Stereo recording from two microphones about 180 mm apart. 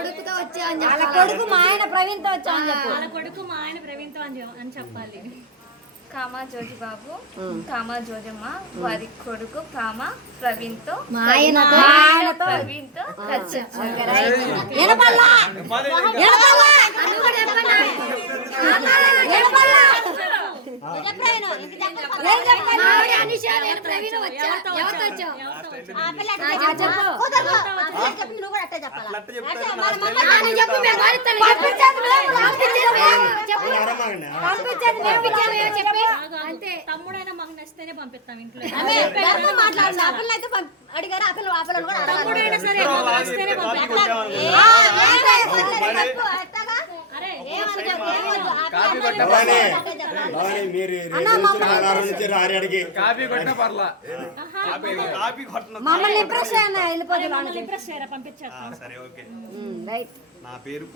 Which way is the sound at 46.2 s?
20° left (ahead or behind).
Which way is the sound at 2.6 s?
55° right (ahead or behind).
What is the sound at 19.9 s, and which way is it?
Chatter, 30° right (ahead or behind).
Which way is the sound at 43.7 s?
35° left (ahead or behind).